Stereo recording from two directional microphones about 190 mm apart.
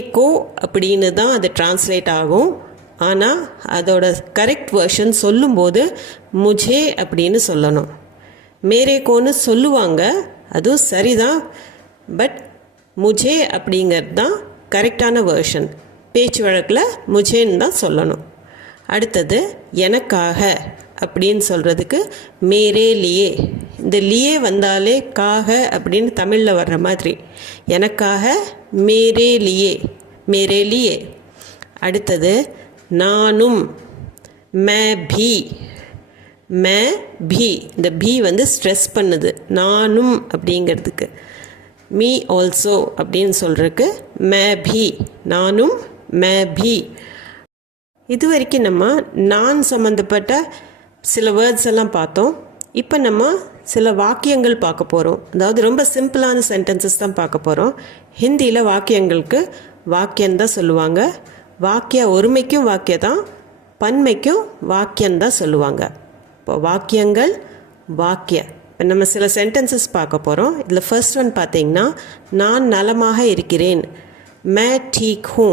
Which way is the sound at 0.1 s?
45° right (ahead or behind).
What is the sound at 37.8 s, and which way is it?
A woman's voice, 50° right (ahead or behind).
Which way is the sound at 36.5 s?
50° right (ahead or behind).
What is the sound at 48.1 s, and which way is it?
A woman's voice, 45° right (ahead or behind).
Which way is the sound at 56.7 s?
50° right (ahead or behind).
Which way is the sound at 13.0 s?
45° right (ahead or behind).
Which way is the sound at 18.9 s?
45° right (ahead or behind).